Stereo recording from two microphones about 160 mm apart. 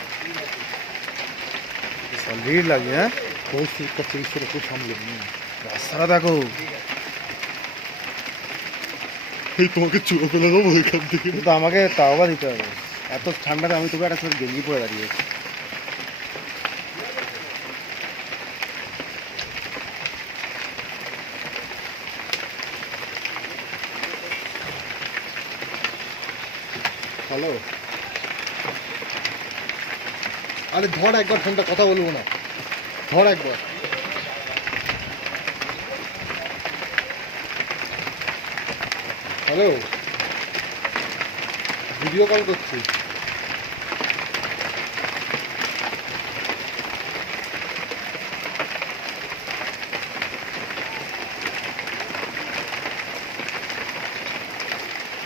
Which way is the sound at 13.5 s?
25° left (ahead or behind).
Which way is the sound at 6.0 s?
25° left (ahead or behind).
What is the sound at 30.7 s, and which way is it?
Speech, 90° left.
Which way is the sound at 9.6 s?
65° left (ahead or behind).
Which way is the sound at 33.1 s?
75° left (ahead or behind).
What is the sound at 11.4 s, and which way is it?
Speech, 20° left (ahead or behind).